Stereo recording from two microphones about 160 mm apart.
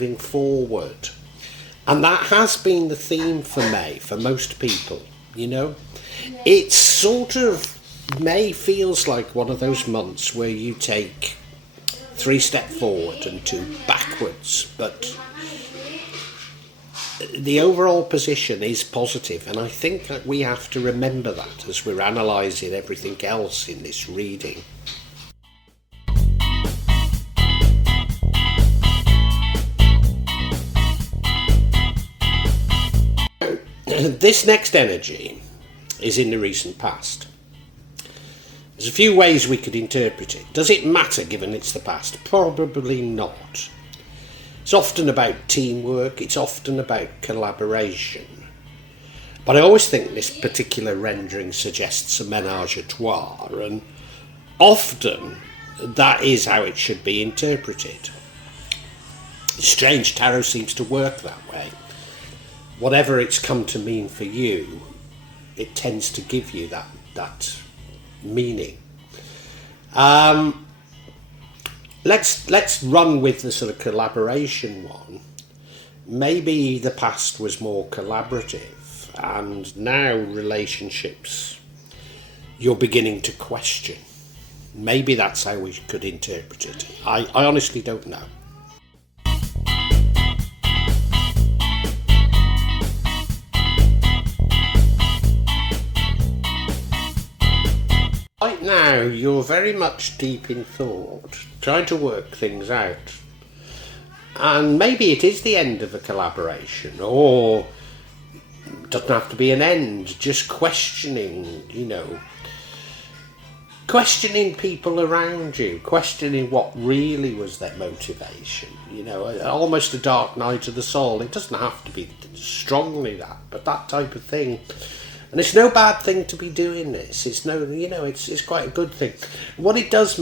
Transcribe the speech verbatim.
moving forward. And that has been the theme for May, for most people, you know. Yeah. It's sort of, May feels like one of those months where you take three steps forward and two backwards, but the overall position is positive, and I think that we have to remember that as we're analysing everything else in this reading. This next energy is in the recent past. There's a few ways we could interpret it. Does it matter given it's the past? Probably not. It's often about teamwork, it's often about collaboration. But I always think this particular rendering suggests a ménage à trois, and often that is how it should be interpreted. Strange, tarot seems to work that way. Whatever it's come to mean for you, it tends to give you that, that meaning. Um, let's let's run with the sort of collaboration one. Maybe the past was more collaborative, and now relationships you're beginning to question. Maybe that's how we could interpret it. I, I honestly don't know. Right now, you're very much deep in thought, trying to work things out. And maybe it is the end of a collaboration, or it doesn't have to be an end, just questioning, you know, questioning people around you, questioning what really was their motivation, you know, almost a dark night of the soul. It doesn't have to be strongly that, but that type of thing. And it's no bad thing to be doing this. It's no, you know, it's it's quite a good thing. What it does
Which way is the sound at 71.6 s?
40° right (ahead or behind).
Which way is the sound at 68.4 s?
40° right (ahead or behind).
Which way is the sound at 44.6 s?
40° right (ahead or behind).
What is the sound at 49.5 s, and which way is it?
Speech, 40° right (ahead or behind).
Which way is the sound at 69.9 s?
40° right (ahead or behind).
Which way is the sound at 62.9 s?
40° right (ahead or behind).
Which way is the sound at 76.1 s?
40° right (ahead or behind).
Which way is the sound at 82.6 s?
45° right (ahead or behind).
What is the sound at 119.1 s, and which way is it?
Speech, 35° right (ahead or behind).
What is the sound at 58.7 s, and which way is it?
Music, 45° right (ahead or behind).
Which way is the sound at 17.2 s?
40° right (ahead or behind).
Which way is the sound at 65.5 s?
40° right (ahead or behind).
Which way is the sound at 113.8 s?
35° right (ahead or behind).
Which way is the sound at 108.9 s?
30° right (ahead or behind).